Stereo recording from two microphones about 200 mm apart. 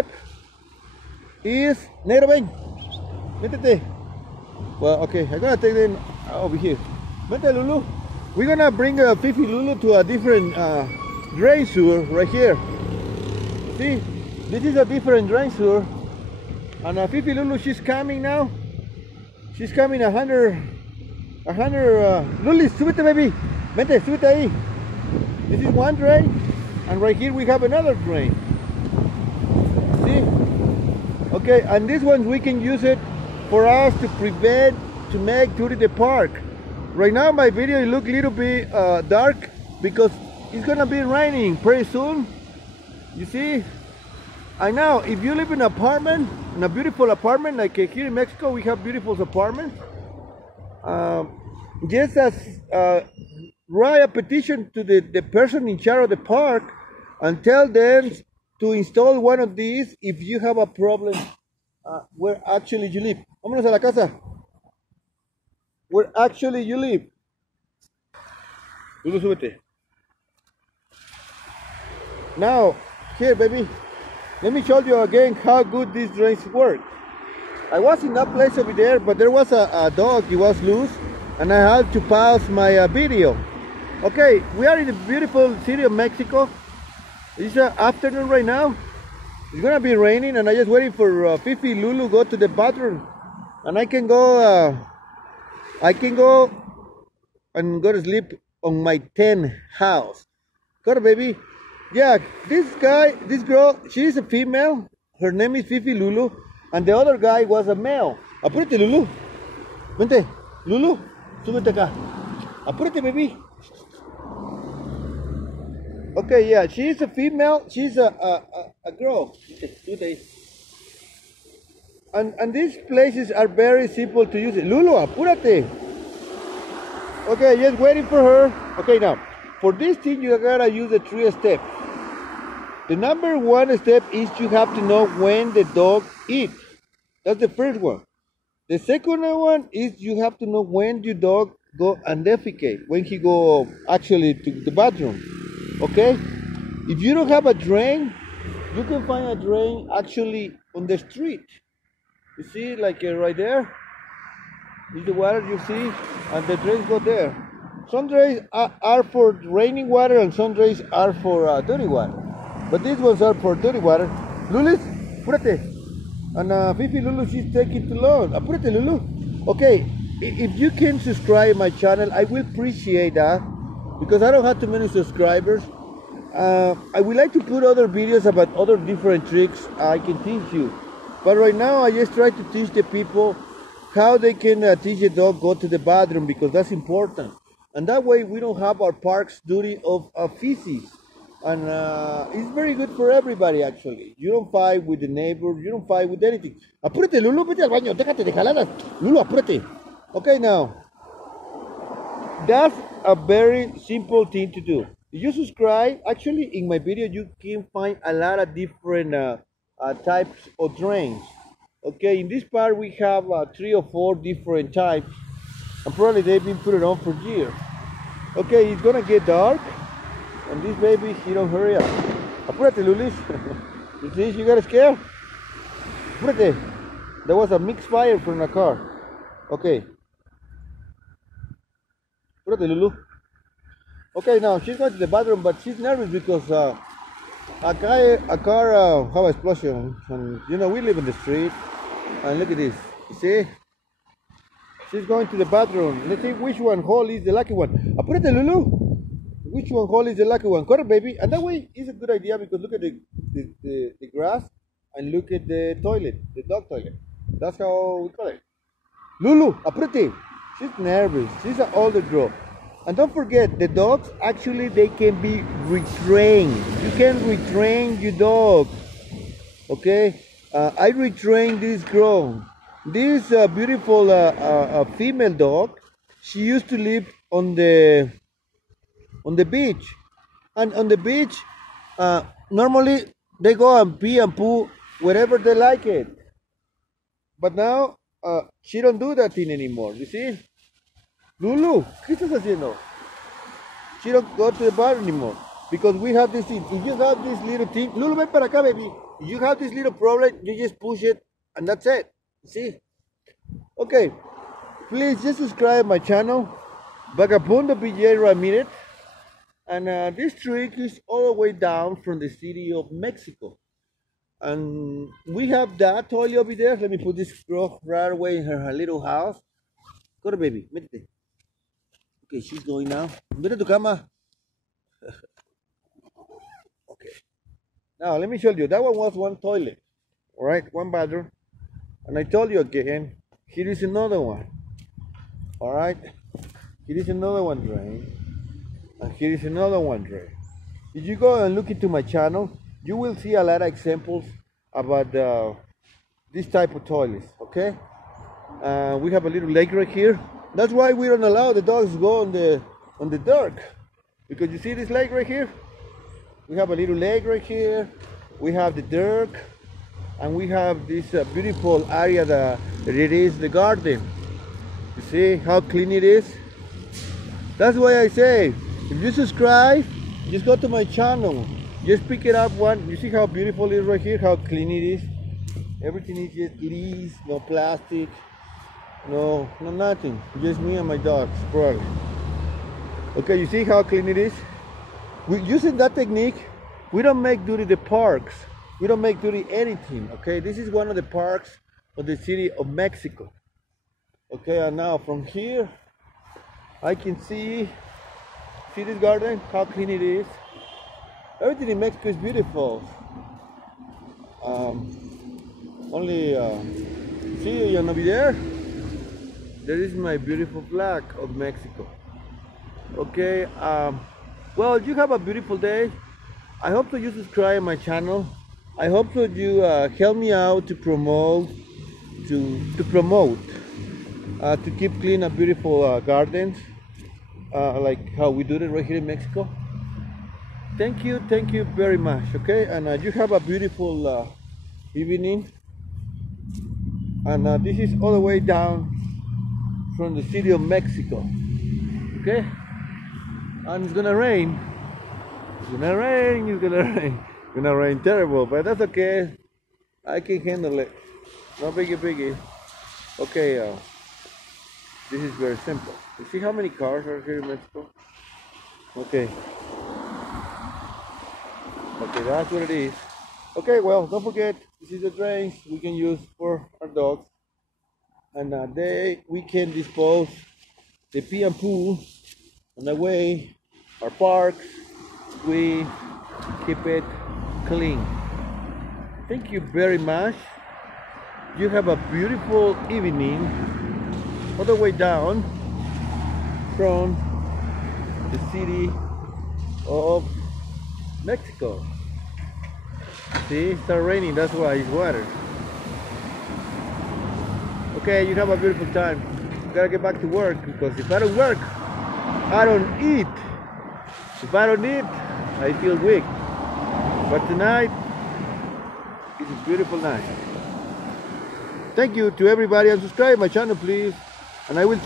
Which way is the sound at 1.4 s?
10° right (ahead or behind).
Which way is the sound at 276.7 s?
15° right (ahead or behind).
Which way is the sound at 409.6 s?
10° right (ahead or behind).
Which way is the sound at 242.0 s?
50° right (ahead or behind).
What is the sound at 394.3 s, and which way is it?
Speech, 20° right (ahead or behind).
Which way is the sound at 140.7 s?
15° left (ahead or behind).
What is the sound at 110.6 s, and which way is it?
Speech, 30° right (ahead or behind).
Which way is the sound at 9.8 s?
20° right (ahead or behind).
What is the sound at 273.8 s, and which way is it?
Speech, 25° right (ahead or behind).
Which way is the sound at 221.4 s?
Centre (ahead or behind).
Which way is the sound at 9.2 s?
40° right (ahead or behind).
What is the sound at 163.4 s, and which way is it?
A man's voice, 10° left (ahead or behind).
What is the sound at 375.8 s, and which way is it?
Speech, 10° right (ahead or behind).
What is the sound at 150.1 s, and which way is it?
A man's voice, 5° left (ahead or behind).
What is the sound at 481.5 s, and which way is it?
Speech, 10° right (ahead or behind).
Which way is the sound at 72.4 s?
10° right (ahead or behind).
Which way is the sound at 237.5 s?
30° right (ahead or behind).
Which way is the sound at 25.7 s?
10° right (ahead or behind).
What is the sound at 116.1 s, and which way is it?
Speech, centre (ahead or behind).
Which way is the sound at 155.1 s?
10° left (ahead or behind).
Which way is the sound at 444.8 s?
30° left (ahead or behind).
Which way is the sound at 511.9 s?
20° left (ahead or behind).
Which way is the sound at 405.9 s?
25° right (ahead or behind).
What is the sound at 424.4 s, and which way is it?
Speech, 10° right (ahead or behind).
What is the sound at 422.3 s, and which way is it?
Speech, 15° right (ahead or behind).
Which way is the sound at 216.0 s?
5° left (ahead or behind).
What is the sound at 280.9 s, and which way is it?
Speech, 15° right (ahead or behind).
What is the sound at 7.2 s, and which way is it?
Speech, 25° right (ahead or behind).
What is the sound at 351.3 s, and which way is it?
Speech, 25° right (ahead or behind).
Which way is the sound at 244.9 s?
10° right (ahead or behind).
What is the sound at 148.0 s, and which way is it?
Vehicle, 30° right (ahead or behind).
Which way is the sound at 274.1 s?
15° right (ahead or behind).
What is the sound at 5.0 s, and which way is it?
Speech, 15° right (ahead or behind).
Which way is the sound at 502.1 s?
25° right (ahead or behind).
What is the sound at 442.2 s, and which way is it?
Speech, 5° right (ahead or behind).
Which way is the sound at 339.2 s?
15° right (ahead or behind).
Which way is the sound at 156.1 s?
25° right (ahead or behind).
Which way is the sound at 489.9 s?
15° right (ahead or behind).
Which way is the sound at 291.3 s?
10° right (ahead or behind).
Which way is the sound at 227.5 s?
5° left (ahead or behind).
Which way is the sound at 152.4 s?
10° left (ahead or behind).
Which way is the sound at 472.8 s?
25° right (ahead or behind).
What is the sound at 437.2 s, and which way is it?
Speech, 15° right (ahead or behind).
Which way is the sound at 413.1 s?
10° right (ahead or behind).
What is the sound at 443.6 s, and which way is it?
Speech, 15° right (ahead or behind).